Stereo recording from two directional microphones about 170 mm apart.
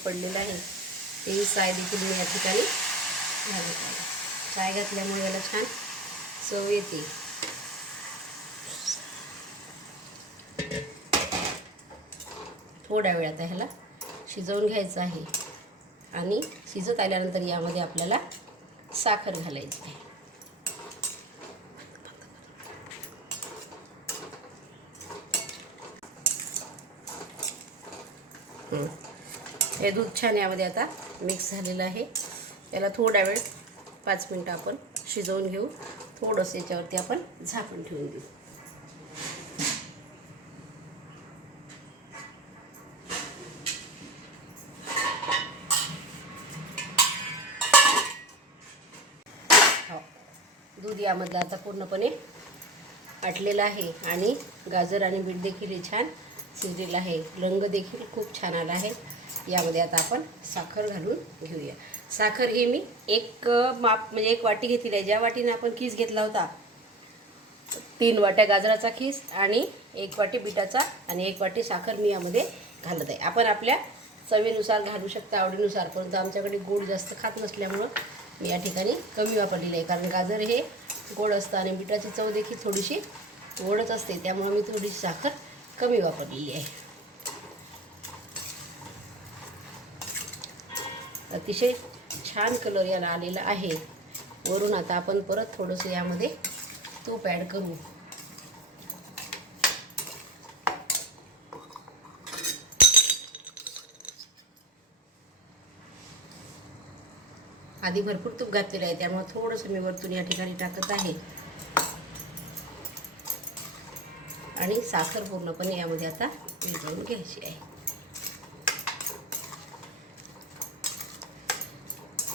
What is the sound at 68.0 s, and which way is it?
A woman's voice, 25° right (ahead or behind).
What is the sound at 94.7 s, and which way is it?
A woman's voice, 45° right (ahead or behind).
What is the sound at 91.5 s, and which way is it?
A woman's voice, 35° right (ahead or behind).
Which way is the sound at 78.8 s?
55° right (ahead or behind).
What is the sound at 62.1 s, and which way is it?
Speech, 60° right (ahead or behind).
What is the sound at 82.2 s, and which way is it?
A woman's voice, 45° right (ahead or behind).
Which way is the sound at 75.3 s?
50° right (ahead or behind).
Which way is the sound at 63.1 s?
30° right (ahead or behind).